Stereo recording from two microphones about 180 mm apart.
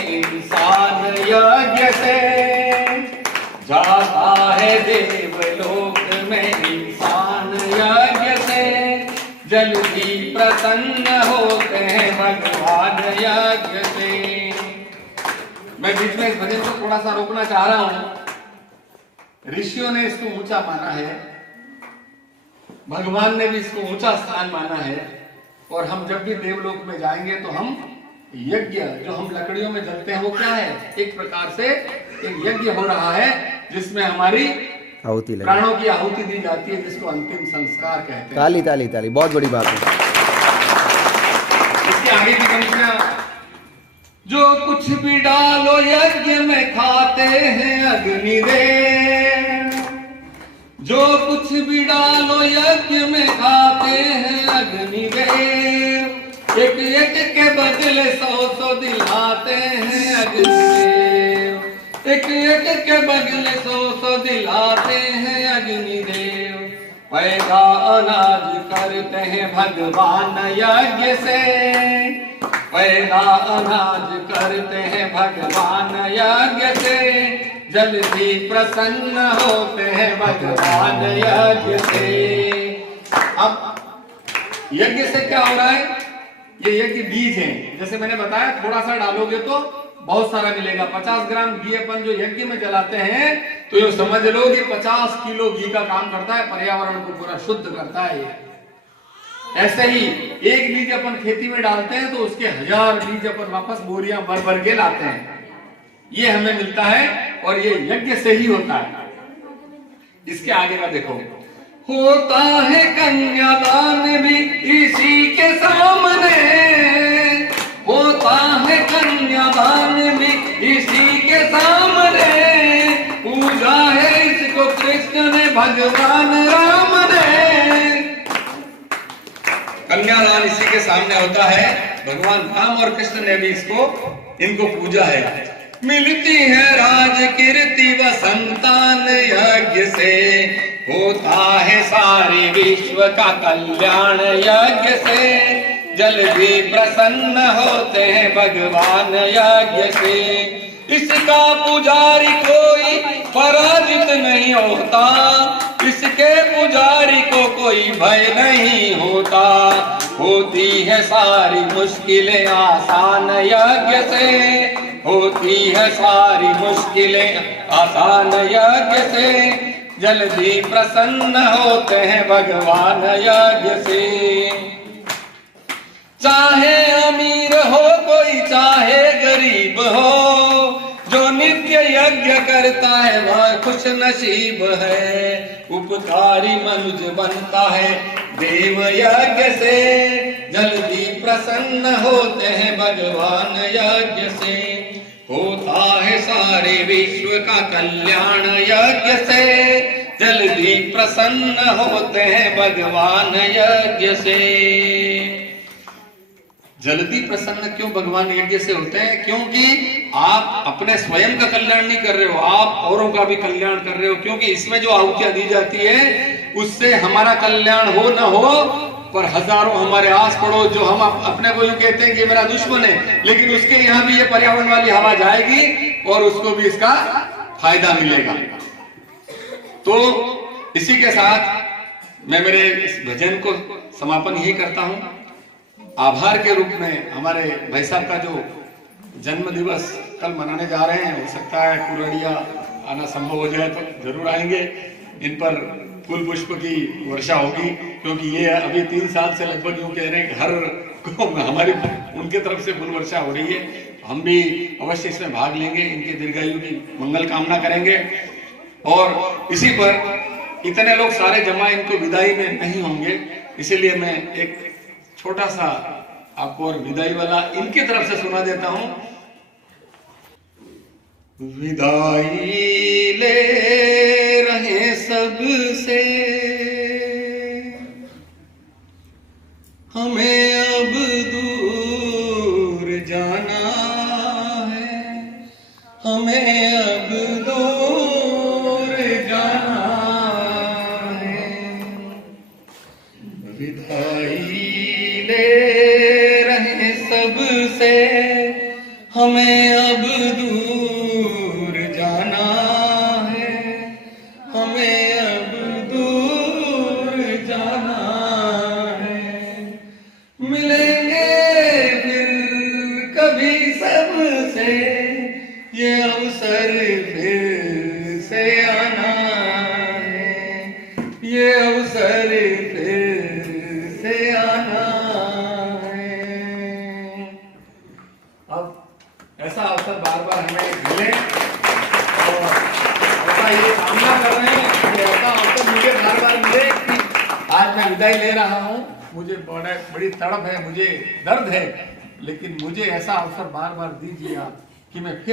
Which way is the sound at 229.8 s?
25° right (ahead or behind).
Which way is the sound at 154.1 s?
30° right (ahead or behind).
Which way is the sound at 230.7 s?
30° right (ahead or behind).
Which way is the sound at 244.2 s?
40° right (ahead or behind).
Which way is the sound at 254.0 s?
40° right (ahead or behind).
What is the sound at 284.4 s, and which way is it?
Music, 35° right (ahead or behind).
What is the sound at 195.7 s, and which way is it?
Speech, 45° right (ahead or behind).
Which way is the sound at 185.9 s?
40° right (ahead or behind).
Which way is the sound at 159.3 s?
30° right (ahead or behind).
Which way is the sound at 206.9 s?
30° right (ahead or behind).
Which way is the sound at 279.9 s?
40° right (ahead or behind).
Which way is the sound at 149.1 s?
30° right (ahead or behind).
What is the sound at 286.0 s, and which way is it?
Music, 25° right (ahead or behind).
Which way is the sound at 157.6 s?
30° right (ahead or behind).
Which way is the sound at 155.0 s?
30° right (ahead or behind).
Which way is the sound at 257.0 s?
40° right (ahead or behind).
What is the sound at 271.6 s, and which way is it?
Mantra, 35° right (ahead or behind).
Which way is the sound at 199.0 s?
30° right (ahead or behind).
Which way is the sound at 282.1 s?
40° right (ahead or behind).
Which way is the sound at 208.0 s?
25° right (ahead or behind).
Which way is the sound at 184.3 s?
60° right (ahead or behind).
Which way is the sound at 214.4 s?
35° right (ahead or behind).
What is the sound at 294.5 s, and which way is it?
Chant, 50° left (ahead or behind).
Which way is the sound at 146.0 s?
30° right (ahead or behind).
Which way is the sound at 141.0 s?
55° right (ahead or behind).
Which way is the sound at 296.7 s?
45° left (ahead or behind).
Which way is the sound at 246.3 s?
40° right (ahead or behind).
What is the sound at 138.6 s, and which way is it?
Music, 65° right (ahead or behind).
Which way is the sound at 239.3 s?
30° right (ahead or behind).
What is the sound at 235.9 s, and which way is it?
A man's voice, 30° right (ahead or behind).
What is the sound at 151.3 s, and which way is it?
Speech, 30° right (ahead or behind).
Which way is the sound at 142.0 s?
30° right (ahead or behind).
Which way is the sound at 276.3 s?
40° right (ahead or behind).